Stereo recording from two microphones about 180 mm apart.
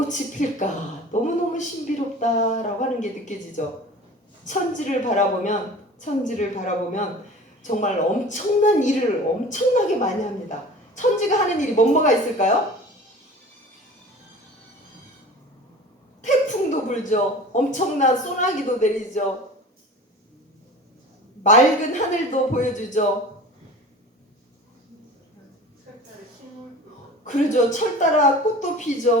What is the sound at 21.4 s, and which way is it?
A man's voice, 45° left (ahead or behind).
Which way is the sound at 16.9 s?
45° left (ahead or behind).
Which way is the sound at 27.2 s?
45° left (ahead or behind).